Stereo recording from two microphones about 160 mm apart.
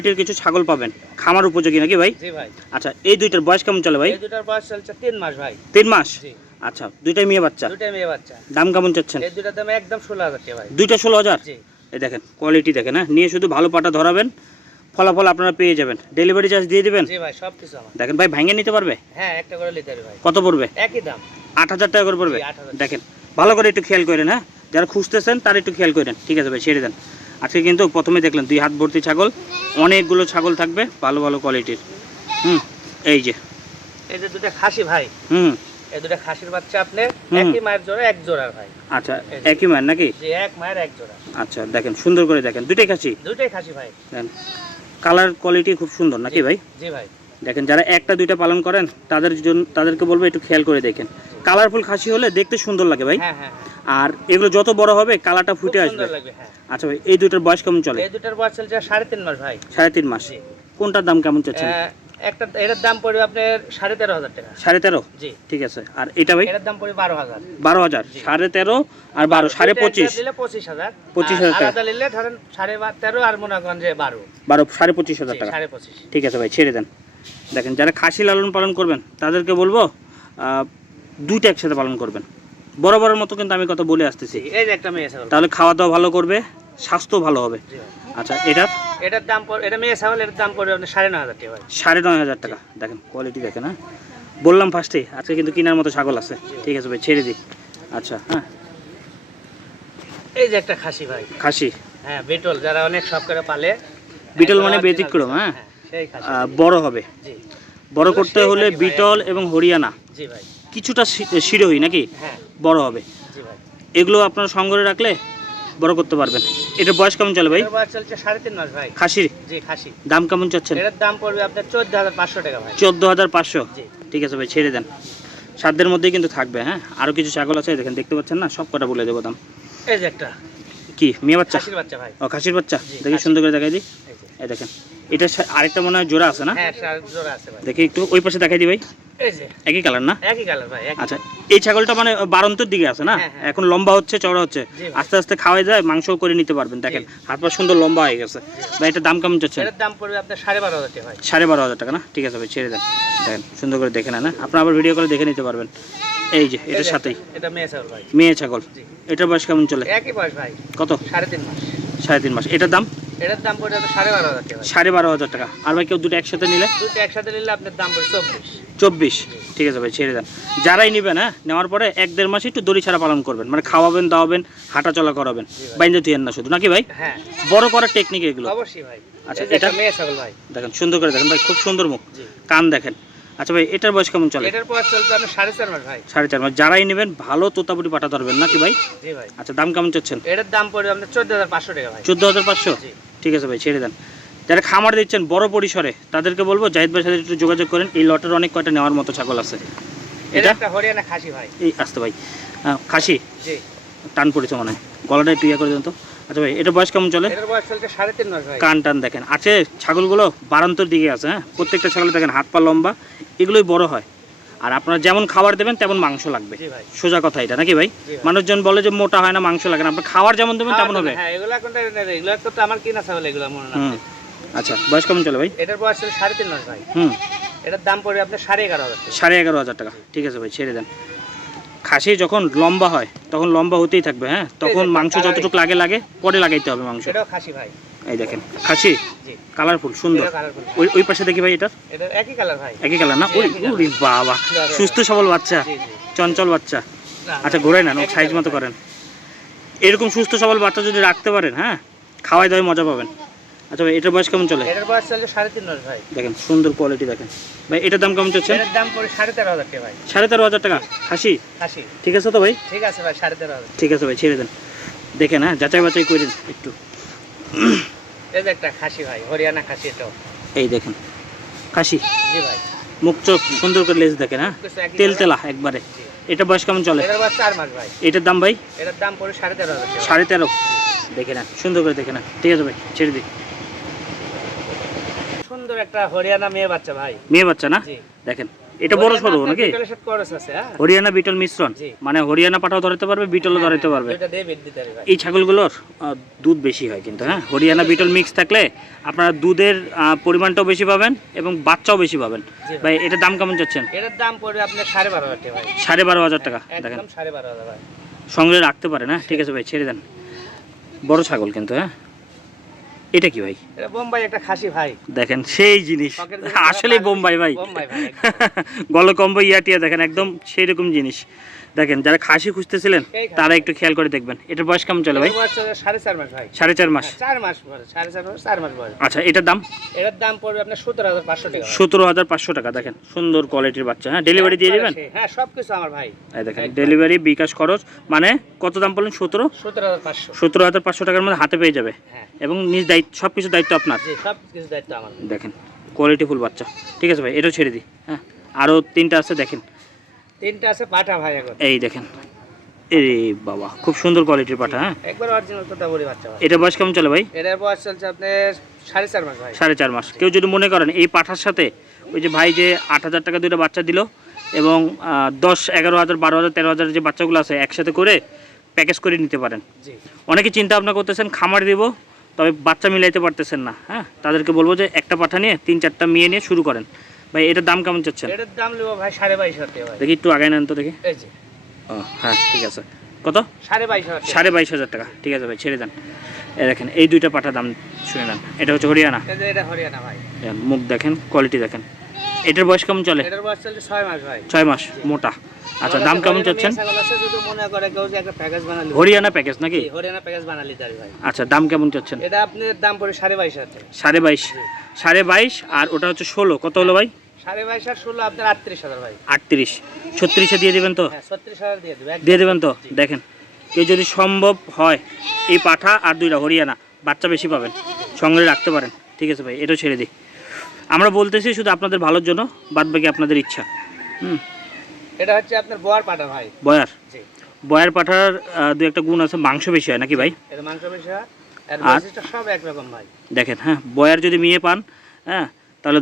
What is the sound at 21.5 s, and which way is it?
Speech, 15° left (ahead or behind).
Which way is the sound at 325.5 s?
25° right (ahead or behind).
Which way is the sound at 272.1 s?
60° right (ahead or behind).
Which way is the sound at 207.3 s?
15° right (ahead or behind).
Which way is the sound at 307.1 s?
20° right (ahead or behind).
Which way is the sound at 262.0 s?
20° left (ahead or behind).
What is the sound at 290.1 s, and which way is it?
Speech, 15° right (ahead or behind).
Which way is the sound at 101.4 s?
10° left (ahead or behind).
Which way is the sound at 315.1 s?
5° right (ahead or behind).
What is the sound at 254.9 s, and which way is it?
Speech, 15° right (ahead or behind).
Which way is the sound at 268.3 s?
5° right (ahead or behind).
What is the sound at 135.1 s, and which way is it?
Speech, 15° left (ahead or behind).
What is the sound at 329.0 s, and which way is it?
A man's voice, 10° left (ahead or behind).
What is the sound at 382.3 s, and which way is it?
Speech, 80° right.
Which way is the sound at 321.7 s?
10° left (ahead or behind).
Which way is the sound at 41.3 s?
15° left (ahead or behind).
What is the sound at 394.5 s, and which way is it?
Speech, centre (ahead or behind).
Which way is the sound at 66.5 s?
20° right (ahead or behind).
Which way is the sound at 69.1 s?
5° left (ahead or behind).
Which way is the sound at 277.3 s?
5° right (ahead or behind).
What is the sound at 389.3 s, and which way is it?
Speech, 15° right (ahead or behind).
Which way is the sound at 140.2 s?
10° right (ahead or behind).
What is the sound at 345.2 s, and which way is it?
Speech, 5° left (ahead or behind).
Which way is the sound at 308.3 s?
Centre (ahead or behind).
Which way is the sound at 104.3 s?
10° left (ahead or behind).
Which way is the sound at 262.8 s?
10° right (ahead or behind).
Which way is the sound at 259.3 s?
15° right (ahead or behind).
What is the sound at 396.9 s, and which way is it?
Speech, 70° right (ahead or behind).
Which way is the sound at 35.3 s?
10° left (ahead or behind).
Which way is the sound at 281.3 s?
5° left (ahead or behind).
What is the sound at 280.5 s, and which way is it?
Speech, 55° right (ahead or behind).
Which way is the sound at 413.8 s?
15° left (ahead or behind).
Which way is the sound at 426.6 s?
Centre (ahead or behind).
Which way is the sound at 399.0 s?
5° right (ahead or behind).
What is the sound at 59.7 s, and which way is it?
Speech, 20° left (ahead or behind).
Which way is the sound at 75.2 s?
25° left (ahead or behind).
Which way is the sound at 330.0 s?
30° right (ahead or behind).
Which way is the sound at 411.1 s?
20° right (ahead or behind).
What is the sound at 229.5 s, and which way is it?
Speech, centre (ahead or behind).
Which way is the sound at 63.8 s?
10° left (ahead or behind).